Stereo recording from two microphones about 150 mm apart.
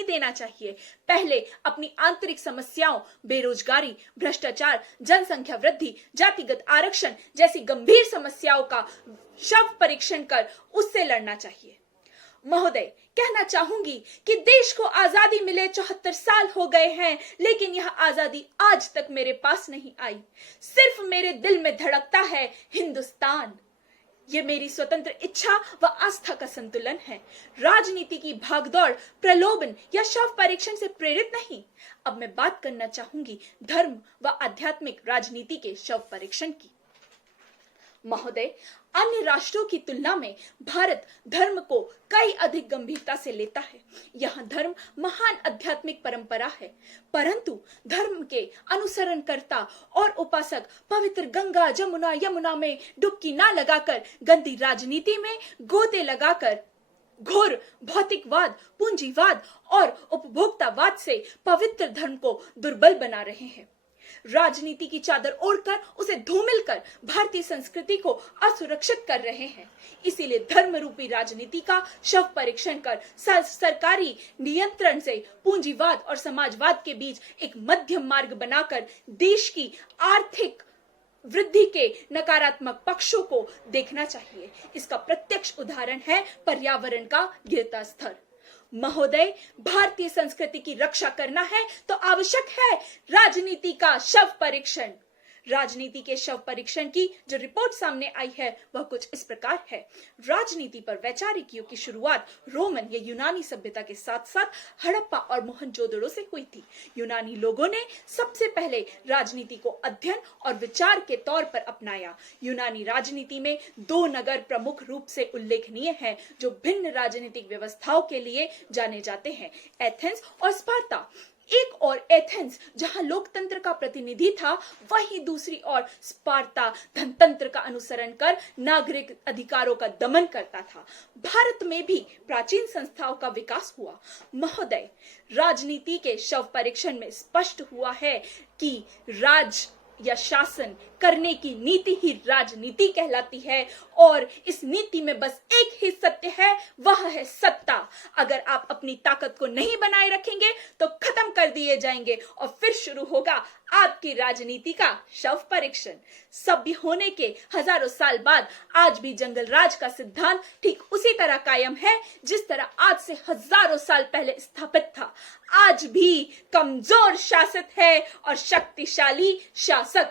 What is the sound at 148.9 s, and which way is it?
A woman's voice, 15° left (ahead or behind).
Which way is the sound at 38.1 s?
15° left (ahead or behind).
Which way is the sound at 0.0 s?
15° left (ahead or behind).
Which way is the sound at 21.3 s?
20° left (ahead or behind).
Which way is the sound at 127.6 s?
20° left (ahead or behind).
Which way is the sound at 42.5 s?
15° left (ahead or behind).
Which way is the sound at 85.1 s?
20° left (ahead or behind).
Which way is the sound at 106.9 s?
15° left (ahead or behind).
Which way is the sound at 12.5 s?
15° left (ahead or behind).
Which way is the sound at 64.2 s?
20° left (ahead or behind).